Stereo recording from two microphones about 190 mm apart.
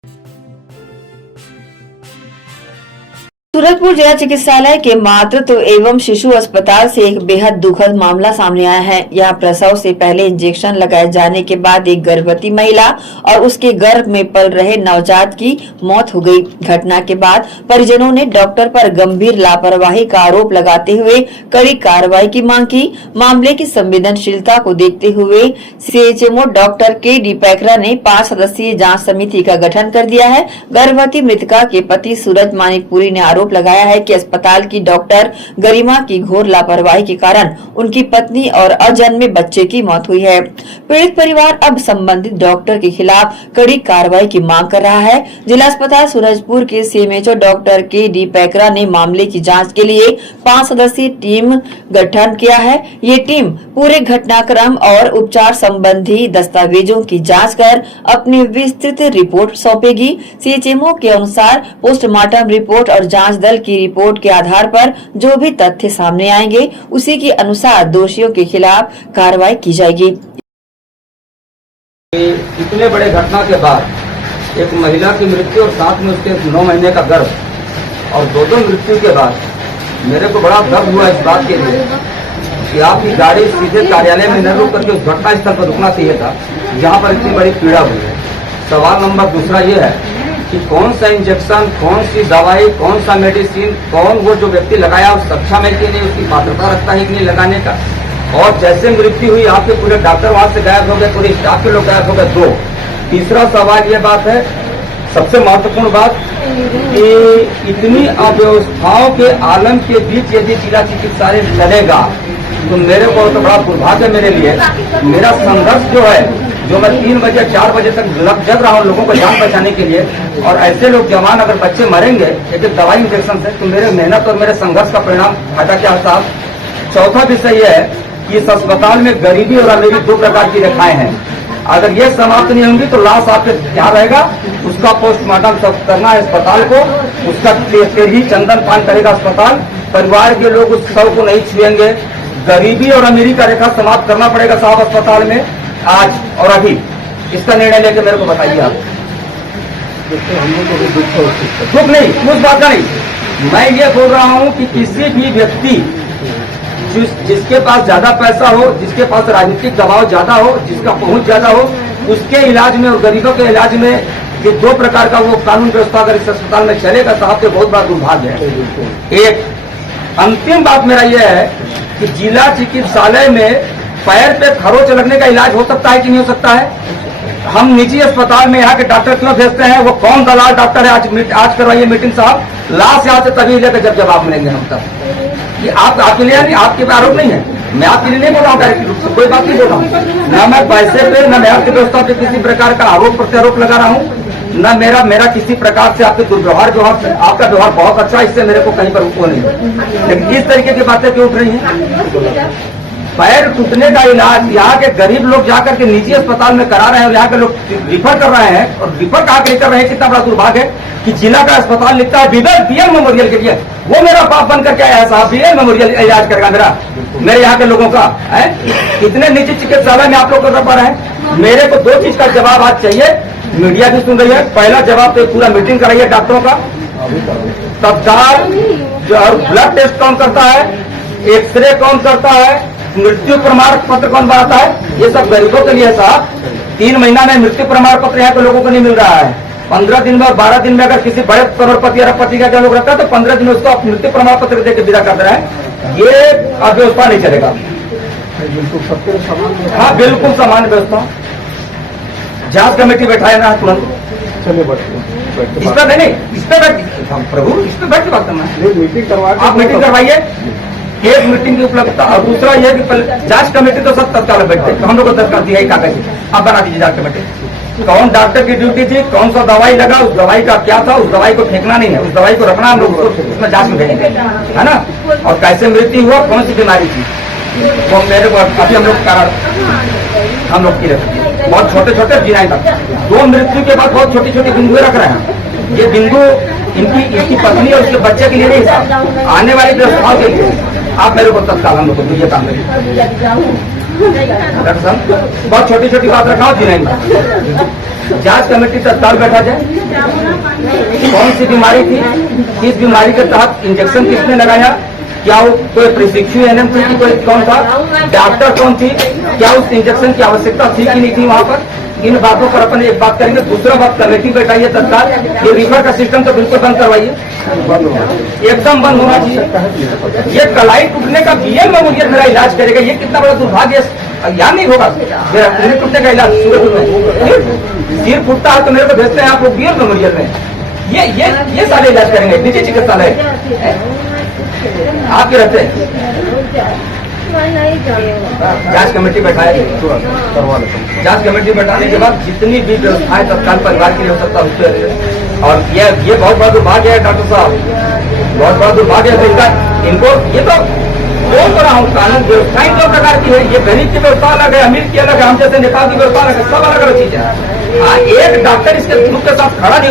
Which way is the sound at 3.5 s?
35° left (ahead or behind).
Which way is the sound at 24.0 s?
35° left (ahead or behind).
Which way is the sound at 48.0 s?
35° left (ahead or behind).